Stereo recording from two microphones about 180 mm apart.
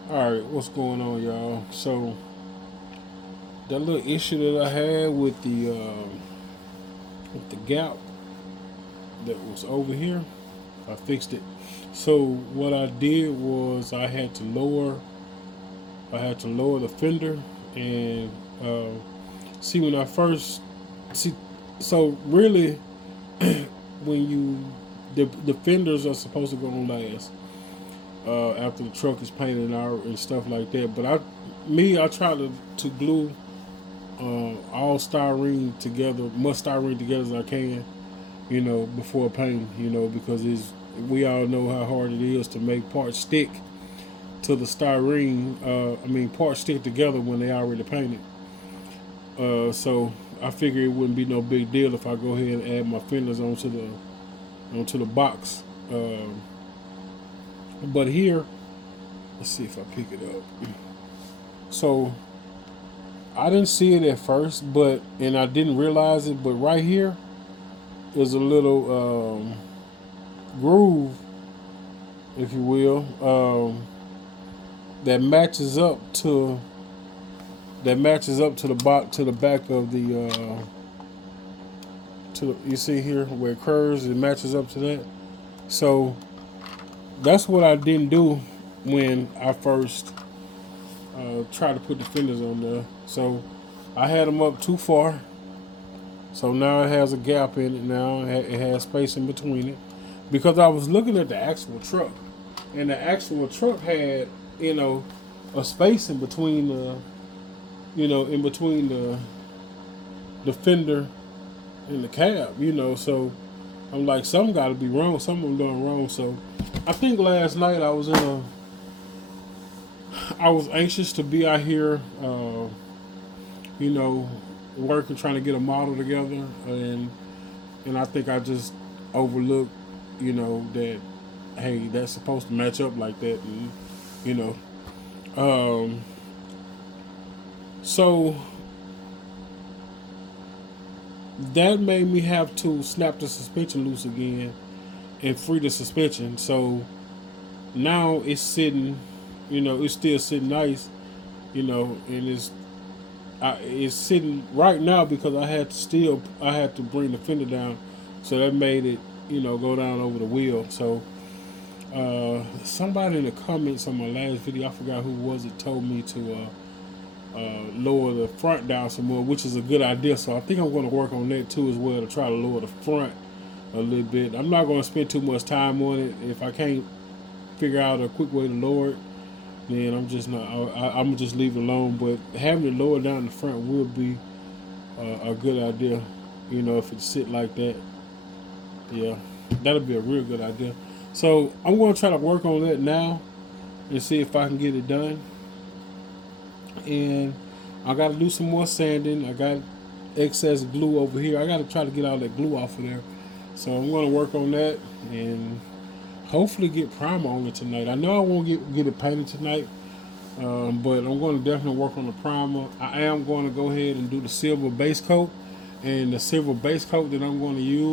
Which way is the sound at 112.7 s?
40° left (ahead or behind).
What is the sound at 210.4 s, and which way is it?
Speech, 50° left (ahead or behind).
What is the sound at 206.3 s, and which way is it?
Speech, 35° left (ahead or behind).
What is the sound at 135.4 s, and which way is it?
Speech, 40° left (ahead or behind).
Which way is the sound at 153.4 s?
40° left (ahead or behind).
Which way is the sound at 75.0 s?
35° left (ahead or behind).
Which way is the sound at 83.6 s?
30° left (ahead or behind).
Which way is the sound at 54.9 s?
40° left (ahead or behind).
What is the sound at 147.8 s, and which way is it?
Speech, 40° left (ahead or behind).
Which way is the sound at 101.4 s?
50° left (ahead or behind).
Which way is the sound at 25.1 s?
35° left (ahead or behind).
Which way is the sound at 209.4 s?
35° left (ahead or behind).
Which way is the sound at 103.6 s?
55° left (ahead or behind).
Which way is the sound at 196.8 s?
50° left (ahead or behind).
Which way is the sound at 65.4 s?
35° left (ahead or behind).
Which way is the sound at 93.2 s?
55° left (ahead or behind).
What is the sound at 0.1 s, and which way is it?
Speech, 30° left (ahead or behind).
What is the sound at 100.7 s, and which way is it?
Speech, 35° left (ahead or behind).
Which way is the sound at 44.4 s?
40° left (ahead or behind).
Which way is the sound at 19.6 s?
35° left (ahead or behind).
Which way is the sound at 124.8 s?
45° left (ahead or behind).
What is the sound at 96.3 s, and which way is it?
Speech, 35° left (ahead or behind).